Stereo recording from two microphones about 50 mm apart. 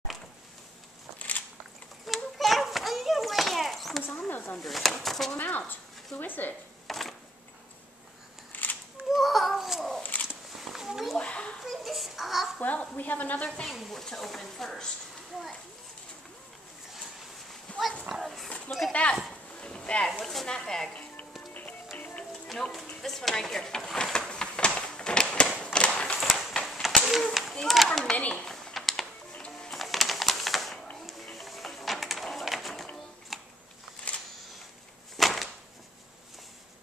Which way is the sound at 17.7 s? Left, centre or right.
Left.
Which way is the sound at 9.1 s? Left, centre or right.
Centre.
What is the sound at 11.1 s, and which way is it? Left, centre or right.
Children playing, left.